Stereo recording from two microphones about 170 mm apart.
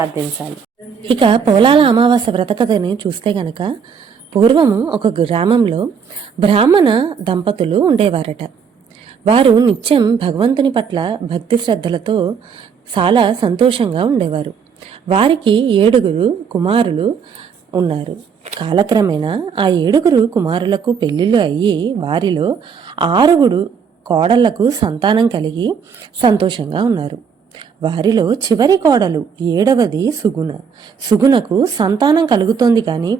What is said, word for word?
ప్రార్థించాలి. ఇక పోలాల అమావాస్య వ్రతకథని చూస్తే గనక పూర్వము ఒక గ్రామంలో బ్రాహ్మణ దంపతులు ఉండేవారట. వారు నిత్యం భగవంతుని పట్ల భక్తి శ్రద్ధలతో చాలా సంతోషంగా ఉండేవారు. వారికి ఏడుగురు కుమారులు ఉన్నారు. కాలక్రమేణా ఆ ఏడుగురు కుమారులకు పెళ్లిళ్ళు అయ్యి వారిలో ఆరుగురు కోడళ్లకు సంతానం కలిగి సంతోషంగా ఉన్నారు. వారిలో చివరి కోడలు ఏడవది సుగుణ. సుగుణకు సంతానం కలుగుతోంది కానీ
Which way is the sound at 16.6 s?
30° right (ahead or behind).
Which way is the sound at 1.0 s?
30° right (ahead or behind).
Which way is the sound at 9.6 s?
30° right (ahead or behind).